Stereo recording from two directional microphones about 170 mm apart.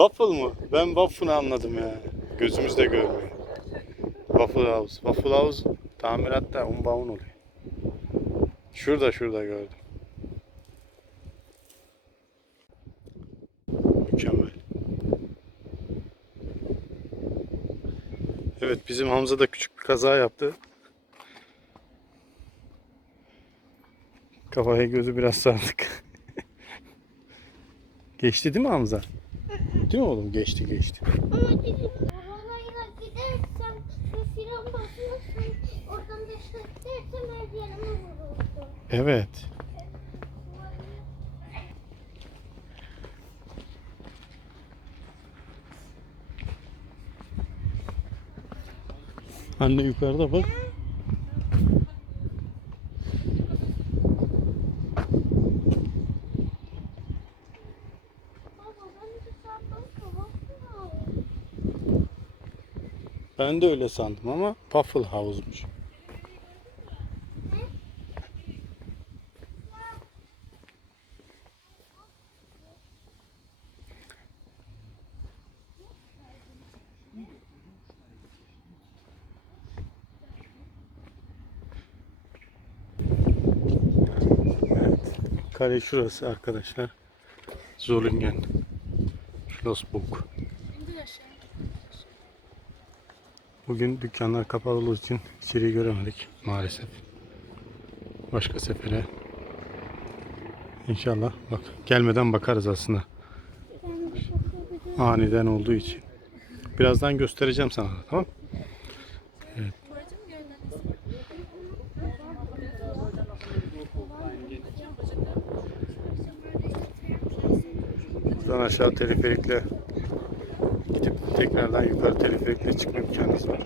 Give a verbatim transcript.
Waffle mı? Ben waffle'ını anladım ya. Gözümüzde görmüyor. Waffle House. Waffle House tamiratta unbaun oluyor. Şurada şurada gördüm. Mükemmel. Evet, bizim Hamza da küçük bir kaza yaptı. Kafayı gözü biraz sardık. Geçti değil mi Hamza? Değil mi oğlum? Geçti geçti. Ama gidip olayla gidersem ve fren basıyorsam oradan destek dersem her yerime vururdu. Evet. Anne yukarıda bak. Ben de öyle sandım ama Waffle House'muş. Evet. Kale şurası arkadaşlar. Solingen. Schlossburg. Bugün dükkanlar kapalı olduğu için içeriği göremedik maalesef. Başka sefere İnşallah bak gelmeden bakarız aslında. Aniden olduğu için. Birazdan göstereceğim sana, tamam? Evet. Buradan aşağı teleferikle gidip tekrardan yukarı teleferikle çıkma imkanımız var.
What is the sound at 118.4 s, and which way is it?
Speech, 15° left (ahead or behind).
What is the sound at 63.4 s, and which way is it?
Speech, 35° left (ahead or behind).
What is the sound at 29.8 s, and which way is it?
Speech, 30° left (ahead or behind).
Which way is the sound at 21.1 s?
5° left (ahead or behind).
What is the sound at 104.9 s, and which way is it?
Speech, 5° right (ahead or behind).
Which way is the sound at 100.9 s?
5° right (ahead or behind).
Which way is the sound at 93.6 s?
15° left (ahead or behind).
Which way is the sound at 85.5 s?
20° left (ahead or behind).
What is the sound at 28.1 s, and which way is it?
Speech, 15° left (ahead or behind).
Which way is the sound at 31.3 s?
35° left (ahead or behind).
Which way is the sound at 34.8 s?
Centre (ahead or behind).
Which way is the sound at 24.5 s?
10° left (ahead or behind).